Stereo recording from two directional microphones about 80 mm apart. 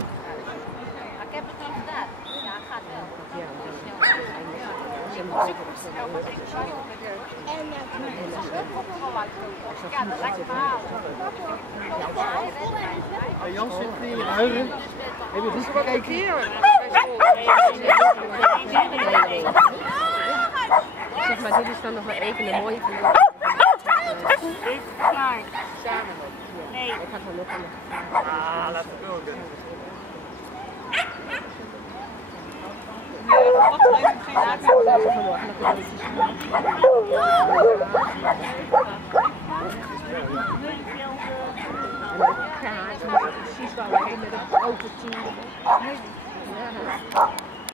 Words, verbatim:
Ik heb het al gedaan. Ja, het gaat wel. Ja, en ja, dat lijkt me halen. Jan zit hier in Huigen. Heb je goed gekeken? Zeg maar, dit is dan nog wel even een mooie van dit klaar. Samen nog. Nee. Ik ga het nog aan de ah, laat het doen. Precies waar we met een open team.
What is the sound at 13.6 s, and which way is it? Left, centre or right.
Speech, left.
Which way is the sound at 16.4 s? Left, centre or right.
Centre.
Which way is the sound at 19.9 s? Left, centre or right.
Centre.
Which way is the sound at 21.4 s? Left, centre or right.
Left.